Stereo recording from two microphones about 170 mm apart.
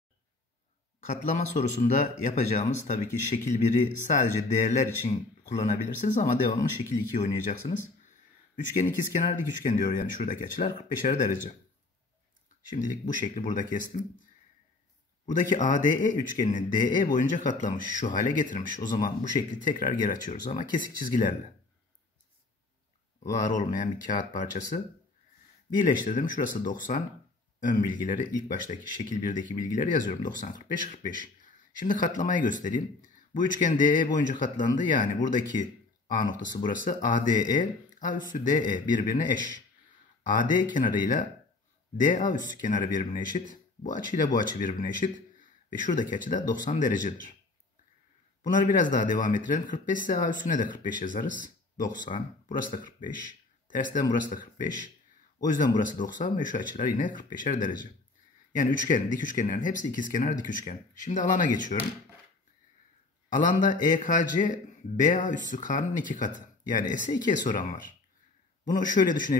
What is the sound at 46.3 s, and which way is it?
Speech, 50° left (ahead or behind).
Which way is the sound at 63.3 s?
50° left (ahead or behind).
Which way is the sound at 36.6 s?
50° left (ahead or behind).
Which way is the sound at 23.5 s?
50° left (ahead or behind).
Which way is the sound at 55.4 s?
50° left (ahead or behind).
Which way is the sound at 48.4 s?
50° left (ahead or behind).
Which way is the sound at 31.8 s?
50° left (ahead or behind).